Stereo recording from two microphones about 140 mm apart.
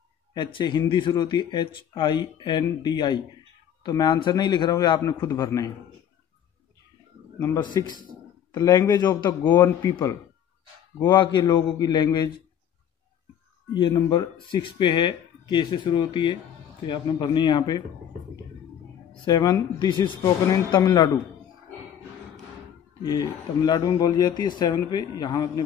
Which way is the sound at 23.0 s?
25° left (ahead or behind).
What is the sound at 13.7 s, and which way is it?
Speech, 35° left (ahead or behind).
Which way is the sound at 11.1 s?
35° left (ahead or behind).